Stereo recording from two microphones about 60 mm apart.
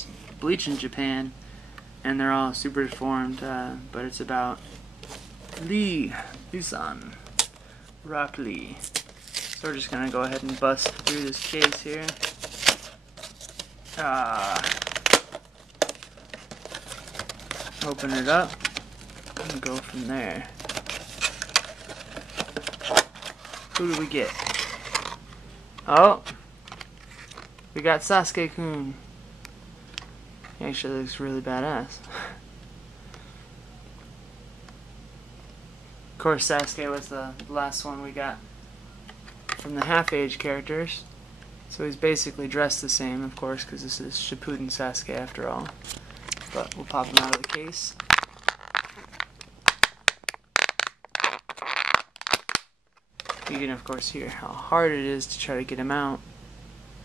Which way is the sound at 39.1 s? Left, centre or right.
Centre.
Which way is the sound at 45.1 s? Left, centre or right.
Left.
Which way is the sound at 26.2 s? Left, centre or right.
Centre.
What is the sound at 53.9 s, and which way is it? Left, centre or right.
Speech, left.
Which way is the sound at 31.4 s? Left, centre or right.
Left.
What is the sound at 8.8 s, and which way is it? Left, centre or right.
Crumpling, centre.